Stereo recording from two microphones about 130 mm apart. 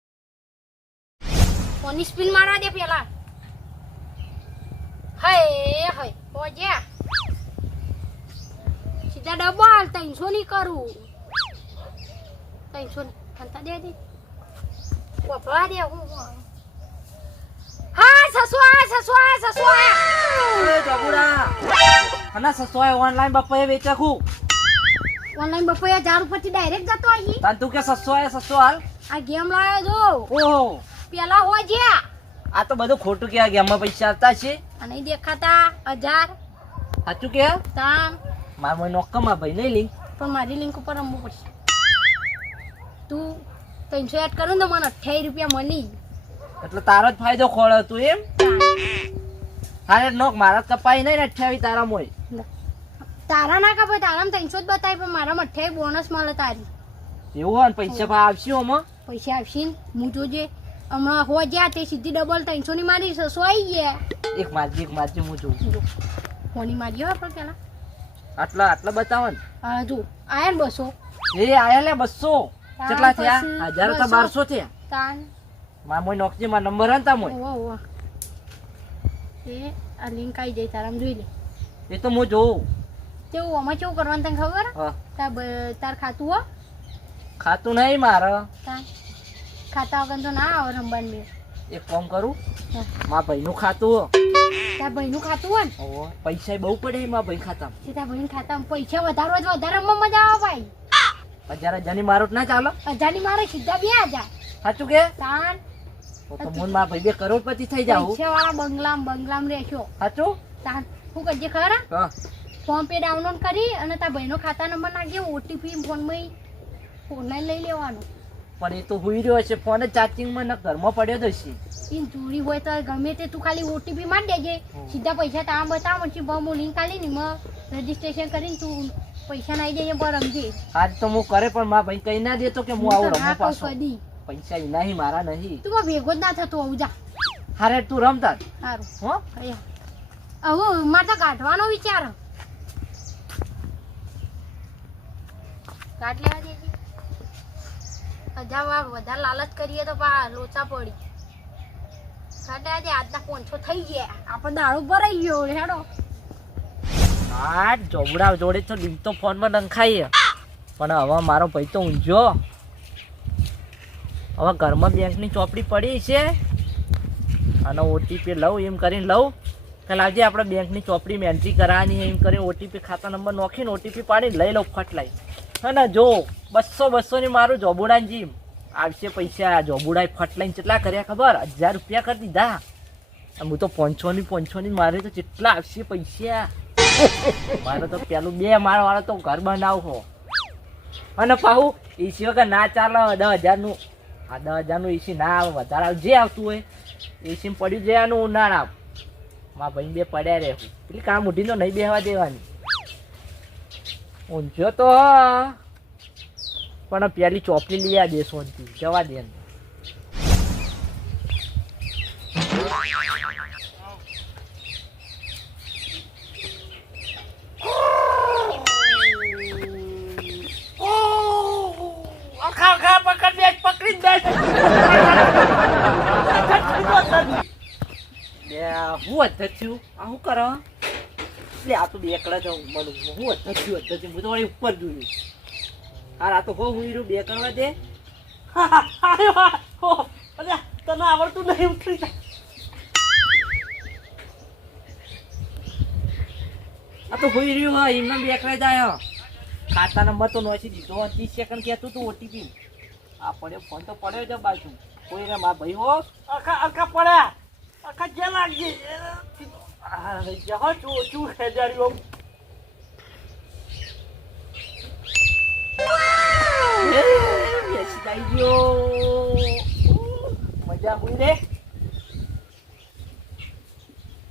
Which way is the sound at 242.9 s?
Centre (ahead or behind).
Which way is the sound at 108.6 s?
15° right (ahead or behind).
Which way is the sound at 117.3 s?
10° right (ahead or behind).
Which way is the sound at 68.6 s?
5° right (ahead or behind).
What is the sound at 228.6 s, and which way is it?
Speech, 25° right (ahead or behind).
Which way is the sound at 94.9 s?
20° right (ahead or behind).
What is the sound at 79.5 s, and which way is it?
Speech, 15° right (ahead or behind).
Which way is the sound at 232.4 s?
45° right (ahead or behind).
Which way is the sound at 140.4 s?
25° right (ahead or behind).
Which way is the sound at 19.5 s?
Centre (ahead or behind).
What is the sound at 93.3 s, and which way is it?
Speech, 20° right (ahead or behind).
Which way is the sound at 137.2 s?
Centre (ahead or behind).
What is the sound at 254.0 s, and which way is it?
Speech, 35° right (ahead or behind).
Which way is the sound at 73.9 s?
20° right (ahead or behind).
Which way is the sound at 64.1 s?
Centre (ahead or behind).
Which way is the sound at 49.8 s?
Centre (ahead or behind).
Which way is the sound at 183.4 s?
5° right (ahead or behind).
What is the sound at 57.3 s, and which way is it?
A woman's voice, 5° right (ahead or behind).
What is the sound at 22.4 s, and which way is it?
Speech, 15° left (ahead or behind).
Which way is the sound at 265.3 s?
Centre (ahead or behind).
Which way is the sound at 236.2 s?
25° right (ahead or behind).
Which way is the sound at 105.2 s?
15° right (ahead or behind).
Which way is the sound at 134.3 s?
5° right (ahead or behind).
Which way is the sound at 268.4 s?
65° right (ahead or behind).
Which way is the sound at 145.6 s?
5° right (ahead or behind).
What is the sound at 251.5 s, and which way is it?
Speech, 55° right (ahead or behind).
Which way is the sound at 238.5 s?
15° right (ahead or behind).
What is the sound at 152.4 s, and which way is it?
Speech, 10° right (ahead or behind).